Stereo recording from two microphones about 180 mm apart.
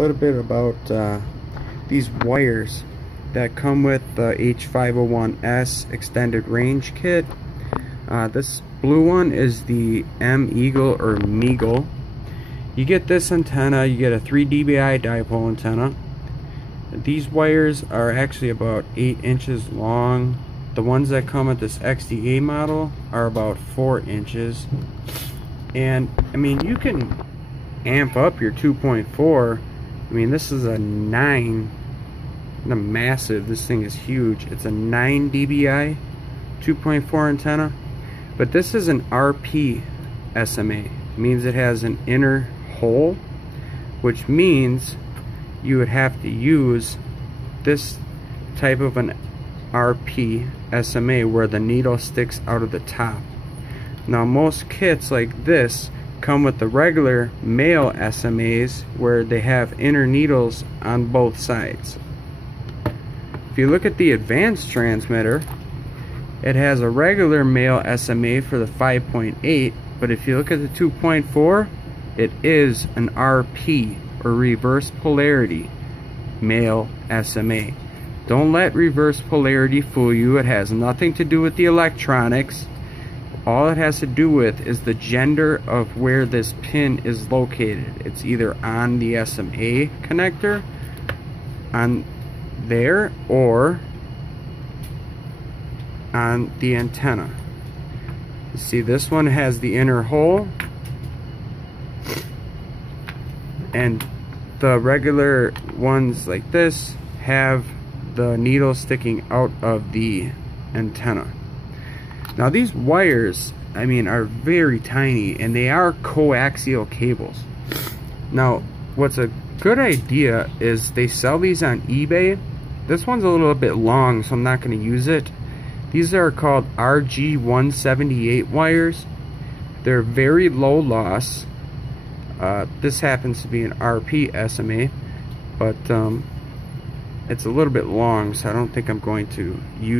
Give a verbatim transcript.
A little bit about uh, these wires that come with the H five oh one S extended range kit. Uh, this blue one is the M-Eagle or Meagle. You get this antenna, you get a three D B I dipole antenna. These wires are actually about eight inches long. The ones that come with this X D A model are about four inches. And I mean, you can amp up your two point four. I mean, this is a nine, a massive, this thing is huge. It's a nine D B I two point four antenna, but this is an R P S M A. It means it has an inner hole, which means you would have to use this type of an R P S M A where the needle sticks out of the top. Now most kits like this come with the regular male S M As where they have inner needles on both sides. If you look at the advanced transmitter, it has a regular male S M A for the five point eight, but if you look at the two point four, it is an R P or reverse polarity male S M A. Don't let reverse polarity fool you. It has nothing to do with the electronics. All it has to do with is the gender of where this pin is located. It's either on the S M A connector, on there, or on the antenna. You see, this one has the inner hole, and the regular ones like this have the needle sticking out of the antenna. Now these wires, I mean, are very tiny, and they are coaxial cables. Now what's a good idea is they sell these on eBay. This one's a little bit long, so I'm not going to use it. These are called R G one seventy-eight wires. They're very low loss. Uh, this happens to be an R P S M A, but um, it's a little bit long, so I don't think I'm going to use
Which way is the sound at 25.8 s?
Centre (ahead or behind).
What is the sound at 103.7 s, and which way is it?
Speech, 5° left (ahead or behind).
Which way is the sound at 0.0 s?
20° left (ahead or behind).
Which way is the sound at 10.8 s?
5° left (ahead or behind).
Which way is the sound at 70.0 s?
10° left (ahead or behind).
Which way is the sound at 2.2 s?
15° left (ahead or behind).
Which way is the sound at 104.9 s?
15° left (ahead or behind).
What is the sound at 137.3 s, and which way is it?
Speech, 5° left (ahead or behind).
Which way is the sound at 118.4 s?
15° left (ahead or behind).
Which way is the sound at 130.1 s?
10° left (ahead or behind).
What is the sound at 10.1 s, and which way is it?
Speech, 15° left (ahead or behind).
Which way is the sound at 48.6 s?
5° left (ahead or behind).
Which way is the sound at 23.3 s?
Centre (ahead or behind).